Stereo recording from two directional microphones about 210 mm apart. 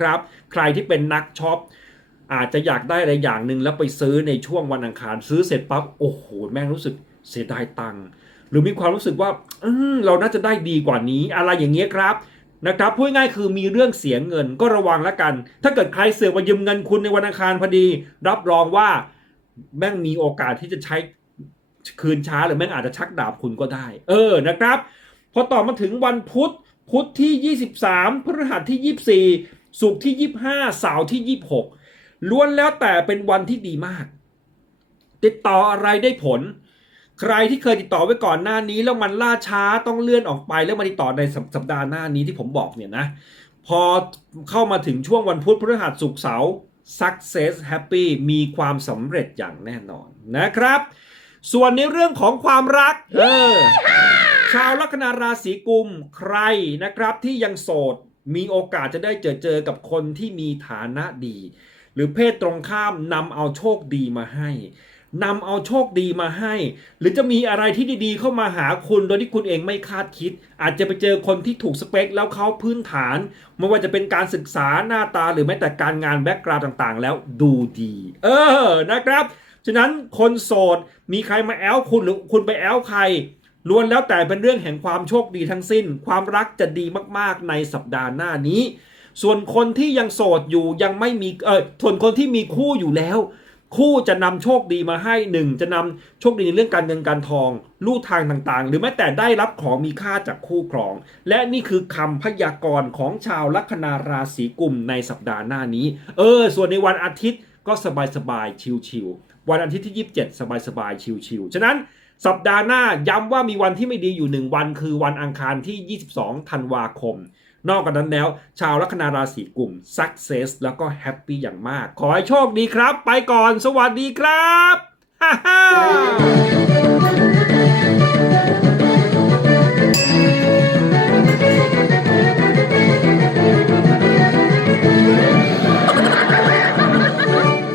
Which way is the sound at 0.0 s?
Centre (ahead or behind).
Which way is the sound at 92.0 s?
5° right (ahead or behind).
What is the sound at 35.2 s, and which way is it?
Speech, 5° right (ahead or behind).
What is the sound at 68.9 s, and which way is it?
Speech, centre (ahead or behind).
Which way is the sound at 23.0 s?
Centre (ahead or behind).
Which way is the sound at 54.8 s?
Centre (ahead or behind).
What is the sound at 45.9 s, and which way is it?
Speech, centre (ahead or behind).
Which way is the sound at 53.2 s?
15° left (ahead or behind).